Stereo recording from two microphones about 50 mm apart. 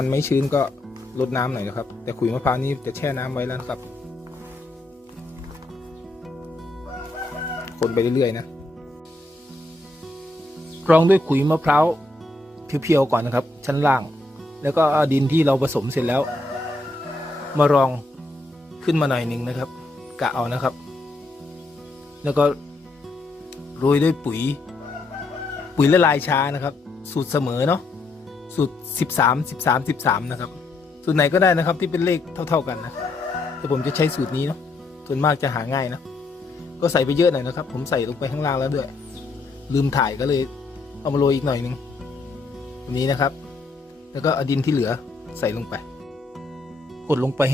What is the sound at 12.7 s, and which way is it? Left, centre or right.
Speech, right.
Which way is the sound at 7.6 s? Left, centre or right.
Left.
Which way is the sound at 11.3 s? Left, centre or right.
Right.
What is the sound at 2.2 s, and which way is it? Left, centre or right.
Speech, left.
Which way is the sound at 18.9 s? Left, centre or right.
Centre.